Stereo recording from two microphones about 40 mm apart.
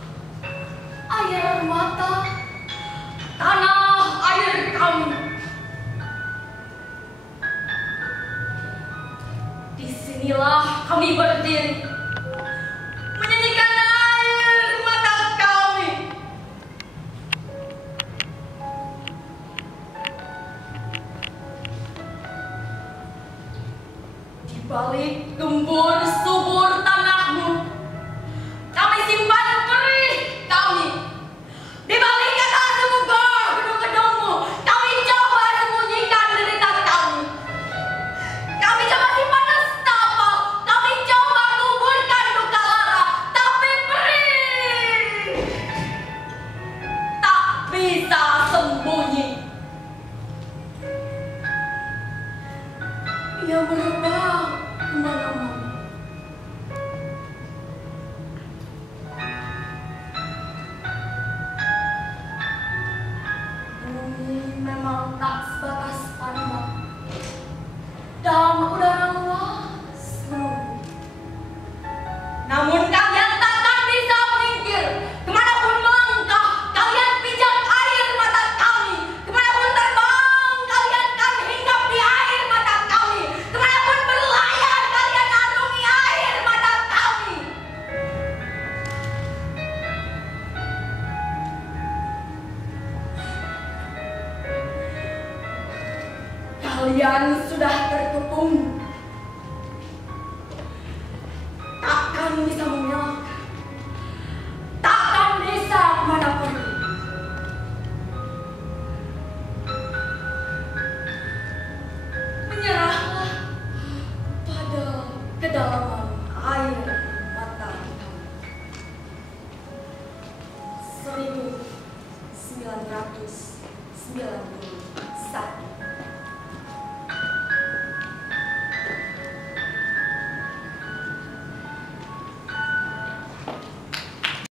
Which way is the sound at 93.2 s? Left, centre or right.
Centre.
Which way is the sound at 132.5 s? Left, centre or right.
Centre.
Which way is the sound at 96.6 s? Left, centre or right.
Centre.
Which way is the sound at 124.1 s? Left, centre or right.
Centre.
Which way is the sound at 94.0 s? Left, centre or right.
Centre.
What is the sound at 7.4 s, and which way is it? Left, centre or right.
Music, centre.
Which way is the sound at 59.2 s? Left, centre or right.
Centre.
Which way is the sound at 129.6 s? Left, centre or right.
Centre.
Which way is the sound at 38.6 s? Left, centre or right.
Centre.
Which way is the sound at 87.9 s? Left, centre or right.
Centre.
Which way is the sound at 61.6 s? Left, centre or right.
Centre.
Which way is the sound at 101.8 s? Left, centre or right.
Centre.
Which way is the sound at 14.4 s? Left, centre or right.
Centre.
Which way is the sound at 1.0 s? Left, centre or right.
Centre.